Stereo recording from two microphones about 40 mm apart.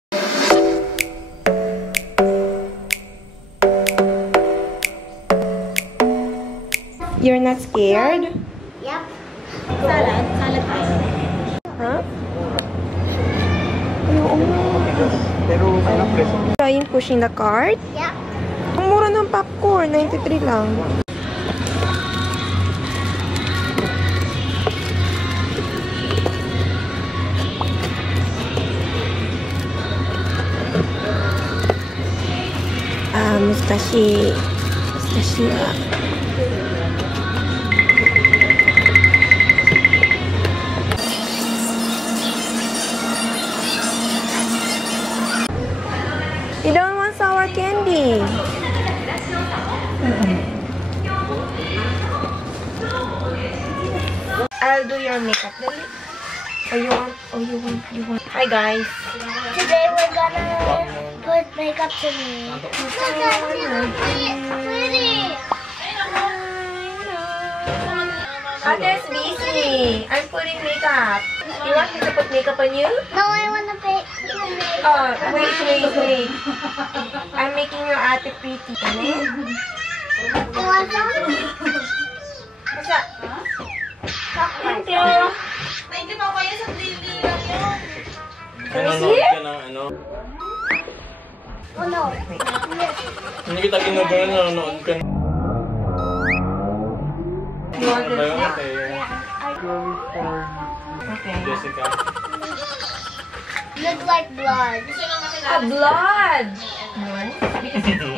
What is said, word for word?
You're not scared? Yep. Salad. Salad ice. Huh? Trying pushing the cart? Yep. Ang mura ng popcorn. ninety-three lang. Ah, mustashi. Mustashi wa. You don't want sour candy. I'll do your makeup. Oh, you want? Oh, you want? You want? Hi, guys. Today we're gonna put makeup to me. It's so pretty. Oh, that's busy. I'm putting makeup. You want me to put makeup on you? No, I want to put. Oh, wait, wait, wait. I'm making your ate pretty. What's that? Thank you. Thank you, Mama. Yes, ang dili lang yun. Can you see it? Oh, no. Hindi kita ginagawa na nanonood ka. You want to see? Okay. Jessica. Look like blood. Ah, blood! No.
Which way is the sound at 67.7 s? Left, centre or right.
Centre.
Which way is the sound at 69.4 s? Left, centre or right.
Centre.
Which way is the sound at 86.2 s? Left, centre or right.
Centre.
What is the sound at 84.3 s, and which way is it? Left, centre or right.
Speech, centre.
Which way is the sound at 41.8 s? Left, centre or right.
Centre.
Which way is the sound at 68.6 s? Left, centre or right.
Centre.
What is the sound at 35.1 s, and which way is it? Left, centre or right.
Speech, centre.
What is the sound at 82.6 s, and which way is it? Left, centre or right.
Music, centre.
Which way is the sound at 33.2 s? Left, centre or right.
Centre.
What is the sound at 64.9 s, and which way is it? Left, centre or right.
Music, centre.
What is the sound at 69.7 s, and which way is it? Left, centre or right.
A woman's voice, centre.